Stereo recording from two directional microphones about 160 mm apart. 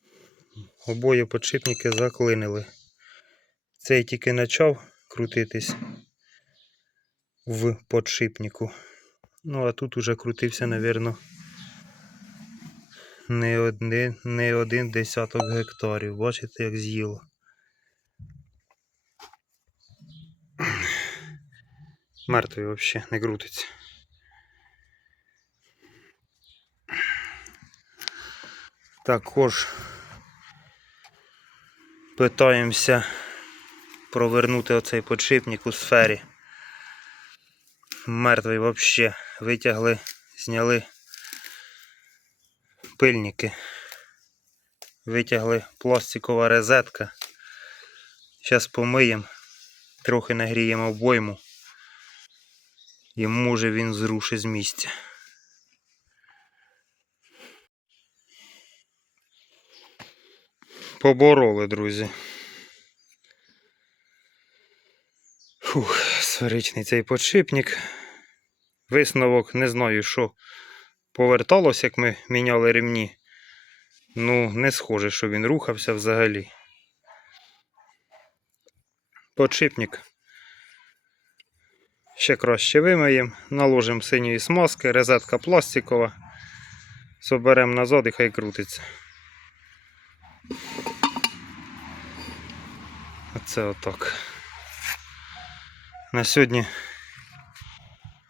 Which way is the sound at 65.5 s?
Centre (ahead or behind).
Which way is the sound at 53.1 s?
5° right (ahead or behind).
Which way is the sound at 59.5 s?
5° right (ahead or behind).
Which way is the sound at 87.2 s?
5° left (ahead or behind).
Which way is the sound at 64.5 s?
Centre (ahead or behind).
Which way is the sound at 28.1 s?
25° right (ahead or behind).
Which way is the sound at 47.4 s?
Centre (ahead or behind).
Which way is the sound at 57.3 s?
Centre (ahead or behind).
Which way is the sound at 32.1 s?
5° right (ahead or behind).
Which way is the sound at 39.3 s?
Centre (ahead or behind).